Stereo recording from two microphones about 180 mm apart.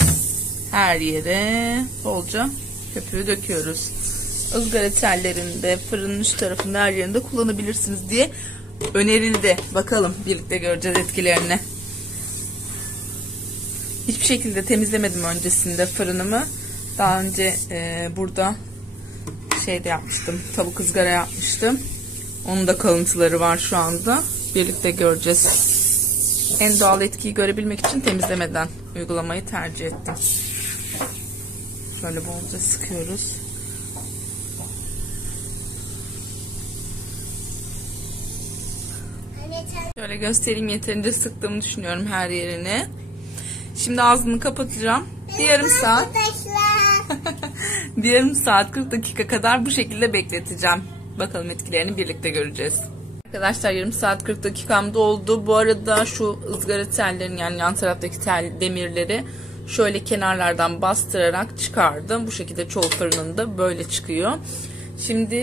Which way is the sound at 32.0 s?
10° left (ahead or behind).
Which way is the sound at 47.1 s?
20° left (ahead or behind).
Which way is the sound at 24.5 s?
25° right (ahead or behind).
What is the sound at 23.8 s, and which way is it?
Speech, 15° right (ahead or behind).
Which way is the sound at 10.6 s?
Centre (ahead or behind).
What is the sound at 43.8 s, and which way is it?
A woman's voice, centre (ahead or behind).